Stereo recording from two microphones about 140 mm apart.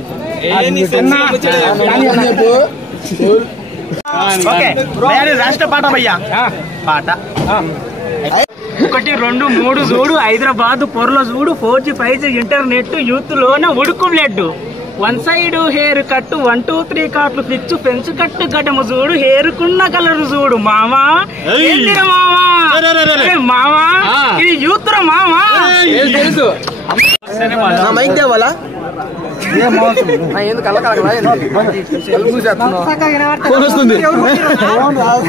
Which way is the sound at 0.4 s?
55° right (ahead or behind).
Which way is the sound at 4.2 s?
30° right (ahead or behind).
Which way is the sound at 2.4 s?
65° left (ahead or behind).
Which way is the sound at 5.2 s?
10° right (ahead or behind).